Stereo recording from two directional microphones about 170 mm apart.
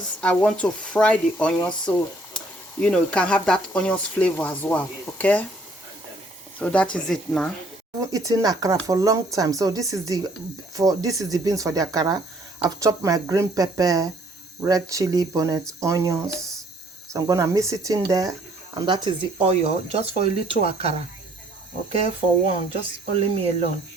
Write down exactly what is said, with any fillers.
I want to fry the onions, so you know you can have that onions flavor as well. Okay, so that is it now. I've eaten akara for a long time, so this is the for this is the beans for the akara. I've chopped my green pepper, red chili, bonnet, onions, so I'm gonna mix it in there, and that is the oil just for a little akara. Okay, for one, just only me alone.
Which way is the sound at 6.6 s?
5° left (ahead or behind).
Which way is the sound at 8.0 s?
20° right (ahead or behind).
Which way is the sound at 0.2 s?
5° left (ahead or behind).